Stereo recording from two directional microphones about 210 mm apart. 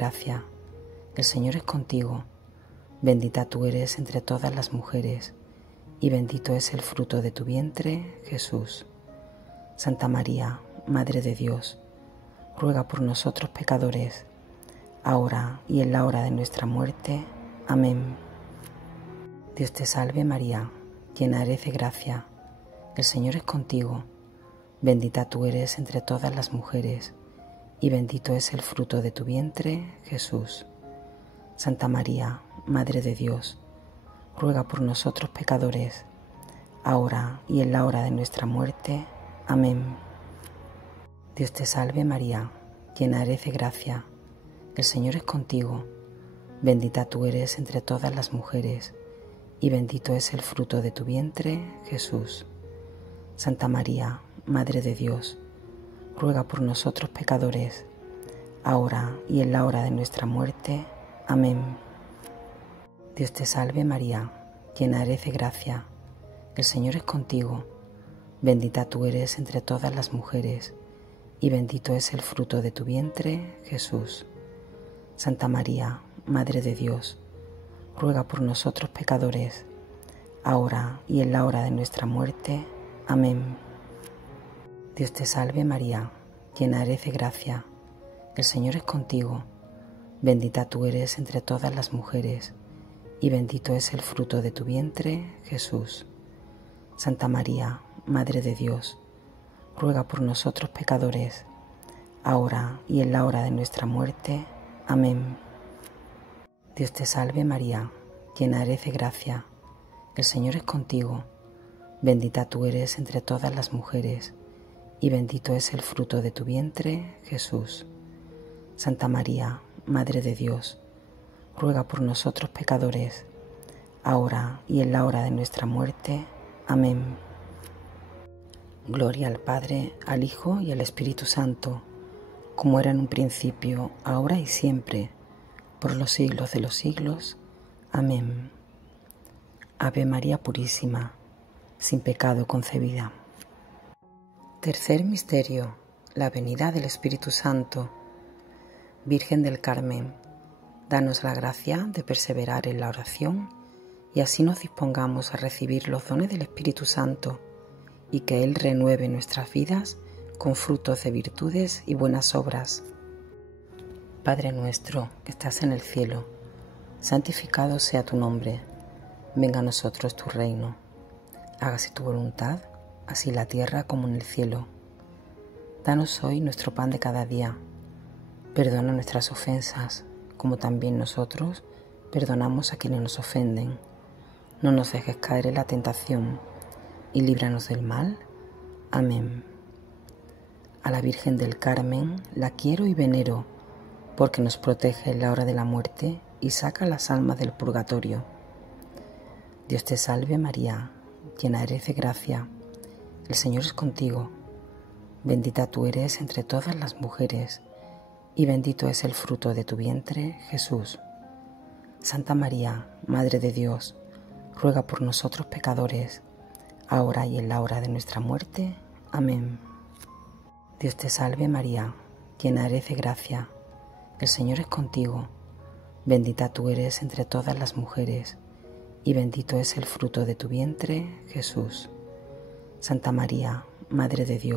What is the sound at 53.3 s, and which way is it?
Speech, 10° right (ahead or behind).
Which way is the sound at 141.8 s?
10° right (ahead or behind).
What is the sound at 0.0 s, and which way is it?
Speech, 15° right (ahead or behind).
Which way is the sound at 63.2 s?
10° right (ahead or behind).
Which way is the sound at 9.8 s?
15° right (ahead or behind).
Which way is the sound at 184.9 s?
10° right (ahead or behind).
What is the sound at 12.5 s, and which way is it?
Speech, 15° right (ahead or behind).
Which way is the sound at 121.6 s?
15° right (ahead or behind).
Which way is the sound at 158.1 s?
15° right (ahead or behind).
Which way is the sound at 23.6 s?
15° right (ahead or behind).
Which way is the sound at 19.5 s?
10° right (ahead or behind).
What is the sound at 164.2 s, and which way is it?
Speech, 10° right (ahead or behind).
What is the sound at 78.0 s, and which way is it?
Speech, 15° right (ahead or behind).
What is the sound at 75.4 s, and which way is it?
Speech, 15° right (ahead or behind).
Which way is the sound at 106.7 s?
10° right (ahead or behind).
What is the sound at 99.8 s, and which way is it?
Speech, 15° right (ahead or behind).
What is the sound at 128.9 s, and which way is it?
Speech, 10° right (ahead or behind).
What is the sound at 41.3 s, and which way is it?
Speech, 10° right (ahead or behind).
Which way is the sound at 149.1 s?
15° right (ahead or behind).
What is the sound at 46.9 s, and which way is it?
Speech, 15° right (ahead or behind).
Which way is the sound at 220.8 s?
10° right (ahead or behind).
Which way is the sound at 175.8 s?
15° right (ahead or behind).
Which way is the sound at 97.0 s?
15° right (ahead or behind).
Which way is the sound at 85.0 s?
15° right (ahead or behind).